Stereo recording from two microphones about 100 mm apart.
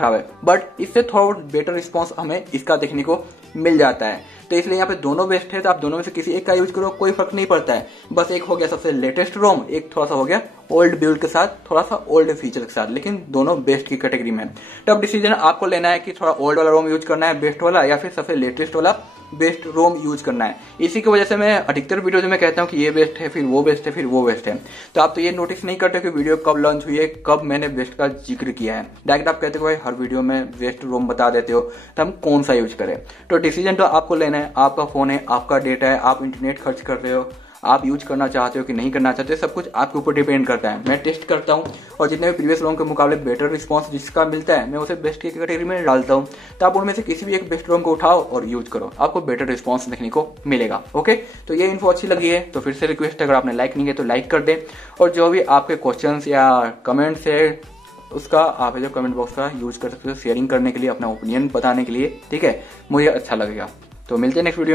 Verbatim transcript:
है, बट इससे थोड़ा बेटर रिस्पॉन्स हमें इसका देखने को मिल जाता है। तो इसलिए यहाँ पे दोनों बेस्ट है, तो आप दोनों में से किसी एक का यूज करो, कोई फर्क नहीं पड़ता है। बस एक हो गया सबसे लेटेस्ट रोम, एक थोड़ा सा हो गया ओल्ड बिल्ड के साथ, थोड़ा सा ओल्ड फीचर के साथ, लेकिन दोनों बेस्ट की कैटेगरी में है। तो अब डिसीजन आपको लेना है कि थोड़ा ओल्ड वाला रोम यूज करना है बेस्ट वाला, या फिर सबसे लेटेस्ट वाला बेस्ट रोम यूज करना है। इसी की वजह से मैं अधिकतर वीडियो में कहता हूँ कि ये बेस्ट है, फिर वो बेस्ट है, फिर वो बेस्ट है। तो आप तो ये नोटिस नहीं करते कि वीडियो कब लॉन्च हुई है, कब मैंने बेस्ट का जिक्र किया है। डायरेक्ट आप कहते हो भाई हर वीडियो में बेस्ट रोम बता देते हो, तो हम कौन सा यूज करें। तो डिसीजन तो आपको लेना है, आपका फोन है, आपका डेटा है, आप इंटरनेट खर्च कर रहे हो, आप यूज करना चाहते हो कि नहीं करना चाहते, सब कुछ आपके ऊपर डिपेंड करता है। मैं टेस्ट करता हूँ और जितने भी प्रीवियस रोम के मुकाबले बेटर रिस्पांस जिसका मिलता है मैं उसे बेस्ट की कैटेगरी में डालता हूँ। तो आप उनमें से किसी भी एक बेस्ट रोम को उठाओ और यूज करो, आपको बेटर रिस्पांस देखने को मिलेगा। ओके, तो ये इन्फो अच्छी लगी है तो फिर से रिक्वेस्ट है, अगर आपने लाइक नहीं किया तो लाइक कर दें, और जो भी आपके क्वेश्चन या कमेंट्स है उसका आप जो कमेंट बॉक्स का यूज कर सकते हो शेयरिंग करने के लिए, अपना ओपिनियन बताने के लिए। ठीक है, मुझे अच्छा लगेगा। तो मिलते हैं नेक्स्ट वीडियो।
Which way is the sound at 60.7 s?
35° left (ahead or behind).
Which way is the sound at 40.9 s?
55° left (ahead or behind).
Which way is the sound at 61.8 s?
15° left (ahead or behind).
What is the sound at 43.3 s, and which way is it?
Speech, 35° left (ahead or behind).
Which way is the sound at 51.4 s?
35° left (ahead or behind).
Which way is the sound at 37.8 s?
10° left (ahead or behind).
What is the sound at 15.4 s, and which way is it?
Speech, centre (ahead or behind).